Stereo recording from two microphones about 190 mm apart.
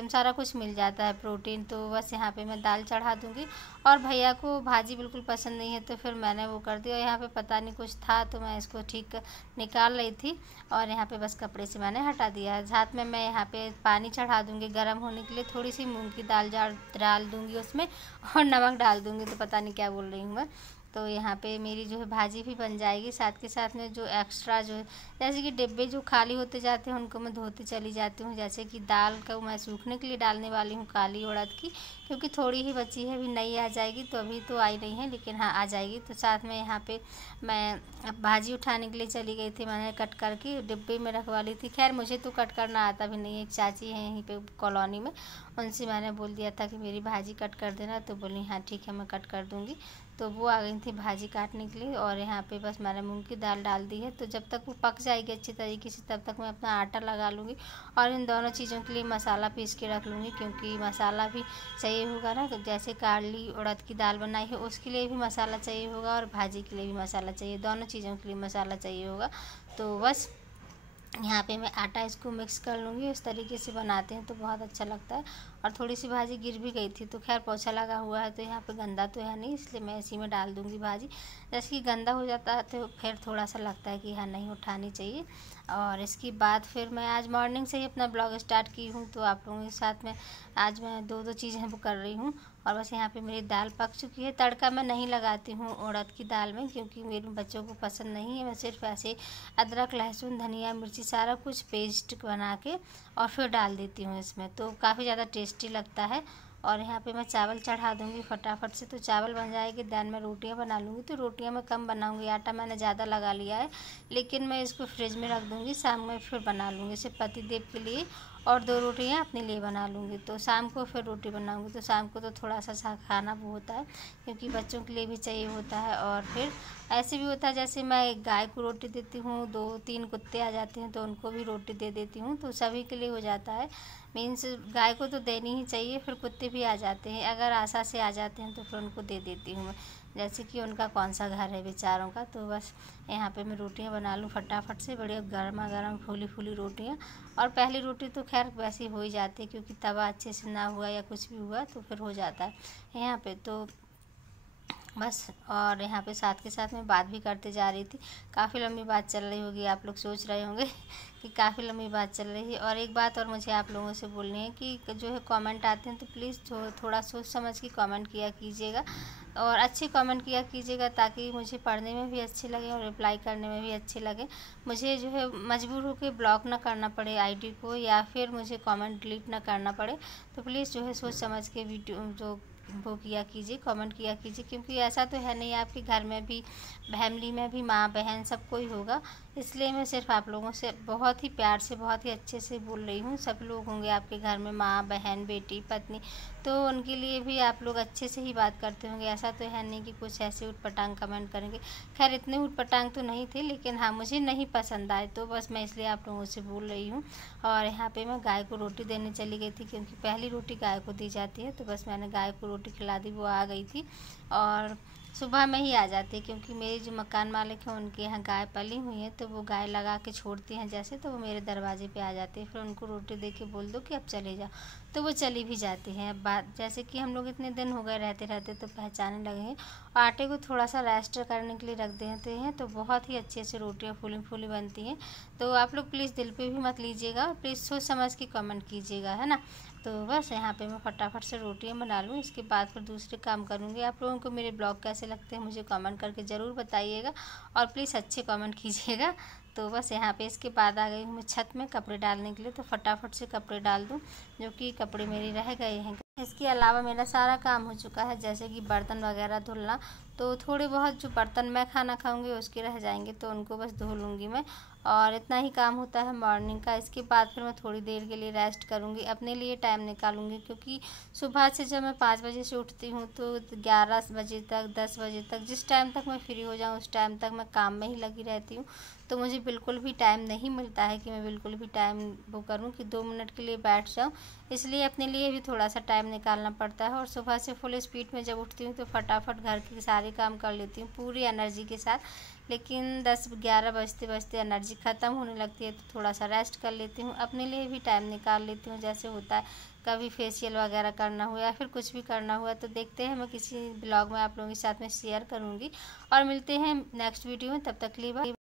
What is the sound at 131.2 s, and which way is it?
Speech, 20° right (ahead or behind).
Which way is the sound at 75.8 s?
Centre (ahead or behind).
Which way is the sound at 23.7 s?
5° left (ahead or behind).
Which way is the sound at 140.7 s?
5° left (ahead or behind).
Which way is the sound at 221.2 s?
Centre (ahead or behind).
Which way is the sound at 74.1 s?
20° right (ahead or behind).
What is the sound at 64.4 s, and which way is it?
A woman's voice, 20° right (ahead or behind).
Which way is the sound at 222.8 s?
20° right (ahead or behind).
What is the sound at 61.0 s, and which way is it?
A woman's voice, centre (ahead or behind).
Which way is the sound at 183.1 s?
Centre (ahead or behind).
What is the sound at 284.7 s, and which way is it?
A woman's voice, 5° right (ahead or behind).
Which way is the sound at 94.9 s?
Centre (ahead or behind).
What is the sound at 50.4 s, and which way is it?
A woman's voice, centre (ahead or behind).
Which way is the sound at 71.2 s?
Centre (ahead or behind).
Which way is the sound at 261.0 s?
Centre (ahead or behind).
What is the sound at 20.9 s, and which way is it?
A woman's voice, 5° left (ahead or behind).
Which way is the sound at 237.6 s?
5° left (ahead or behind).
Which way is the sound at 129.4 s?
15° right (ahead or behind).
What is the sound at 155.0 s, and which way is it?
A woman's voice, 5° left (ahead or behind).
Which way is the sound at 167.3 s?
Centre (ahead or behind).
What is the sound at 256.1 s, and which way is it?
A woman's voice, 10° right (ahead or behind).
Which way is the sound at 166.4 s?
15° right (ahead or behind).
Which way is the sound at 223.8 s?
Centre (ahead or behind).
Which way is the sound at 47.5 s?
Centre (ahead or behind).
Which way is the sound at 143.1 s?
Centre (ahead or behind).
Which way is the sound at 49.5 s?
20° right (ahead or behind).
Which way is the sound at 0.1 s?
Centre (ahead or behind).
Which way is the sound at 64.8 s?
Centre (ahead or behind).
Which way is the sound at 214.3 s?
Centre (ahead or behind).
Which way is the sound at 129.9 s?
5° left (ahead or behind).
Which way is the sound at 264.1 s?
Centre (ahead or behind).